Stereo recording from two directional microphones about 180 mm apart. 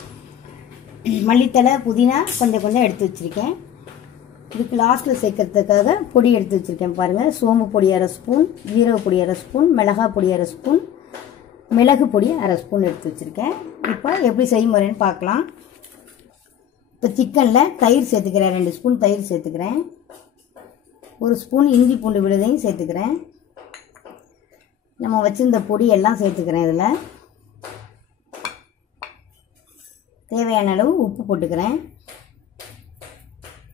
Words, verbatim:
மல்லித்தலை புதினா கொஞ்சம் கொஞ்சம் எடுத்து வச்சுருக்கேன். இதுக்கு லாஸ்ட்டில் சேர்க்கறதுக்காக பொடி எடுத்து வச்சுருக்கேன் பாருங்கள். சோம்பு பொடி அரை ஸ்பூன், ஜீரக பொடி அரை ஸ்பூன், மிளகாய் பொடி அரை ஸ்பூன், மிளகு பொடி அரை ஸ்பூன் எடுத்து வச்சுருக்கேன். இப்போ எப்படி செய்முறைன்னு பார்க்கலாம். இப்போ சிக்கனில் தயிர் சேர்த்துக்கிறேன். ரெண்டு ஸ்பூன் தயிர் சேர்த்துக்கிறேன். ஒரு ஸ்பூன் இஞ்சி பூண்டு விழுதையும் சேர்த்துக்கிறேன். நம்ம வச்சுருந்த பொடி எல்லாம் சேர்த்துக்கிறேன். இதில் தேவையான அளவு உப்பு போட்டுக்கிறேன்.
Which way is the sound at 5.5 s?
30° left (ahead or behind).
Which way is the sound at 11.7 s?
20° left (ahead or behind).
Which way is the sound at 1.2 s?
40° left (ahead or behind).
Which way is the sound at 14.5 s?
35° left (ahead or behind).